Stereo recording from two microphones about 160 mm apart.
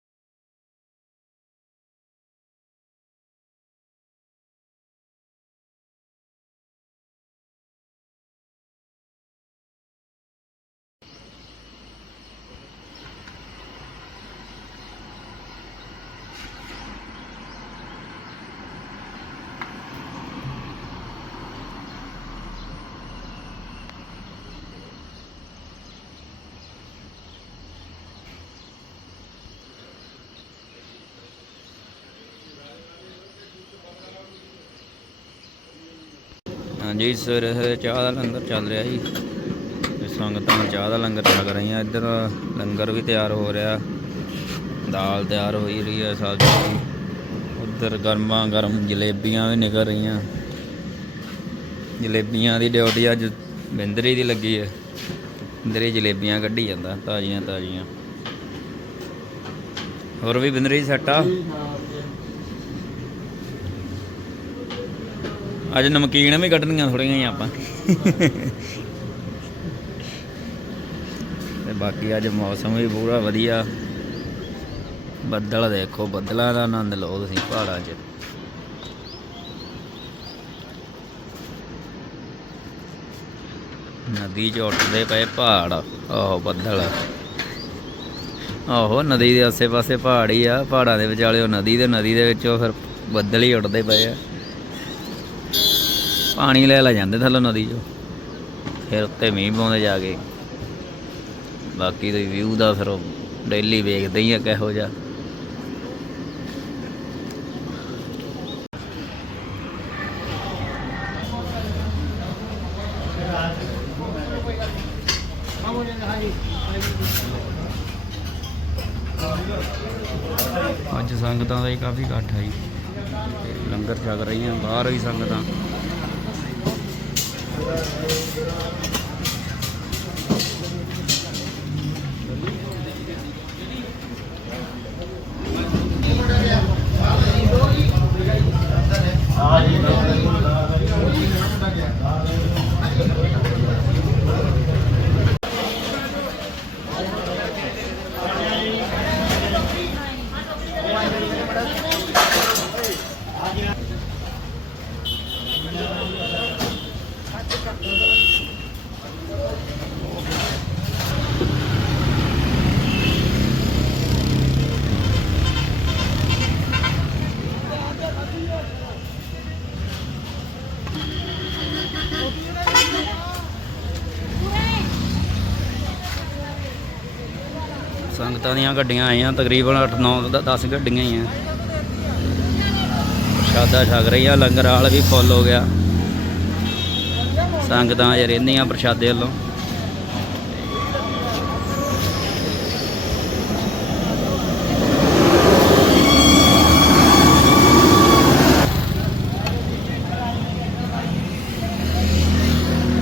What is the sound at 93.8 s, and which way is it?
Speech, 20° left (ahead or behind).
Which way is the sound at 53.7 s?
5° right (ahead or behind).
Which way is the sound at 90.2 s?
15° right (ahead or behind).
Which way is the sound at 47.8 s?
20° right (ahead or behind).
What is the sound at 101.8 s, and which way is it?
A man's voice, centre (ahead or behind).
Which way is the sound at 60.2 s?
5° right (ahead or behind).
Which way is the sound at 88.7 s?
5° right (ahead or behind).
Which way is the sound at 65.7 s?
10° right (ahead or behind).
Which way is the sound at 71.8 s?
15° right (ahead or behind).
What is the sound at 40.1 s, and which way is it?
Speech, 5° right (ahead or behind).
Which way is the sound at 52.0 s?
20° right (ahead or behind).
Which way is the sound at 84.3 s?
15° right (ahead or behind).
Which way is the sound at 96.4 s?
10° right (ahead or behind).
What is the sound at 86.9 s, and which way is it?
Bird, 25° right (ahead or behind).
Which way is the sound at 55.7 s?
15° right (ahead or behind).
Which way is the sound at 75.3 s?
15° right (ahead or behind).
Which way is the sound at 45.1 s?
Centre (ahead or behind).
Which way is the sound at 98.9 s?
10° right (ahead or behind).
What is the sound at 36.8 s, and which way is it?
Speech, 10° right (ahead or behind).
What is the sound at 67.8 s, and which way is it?
Speech, 15° right (ahead or behind).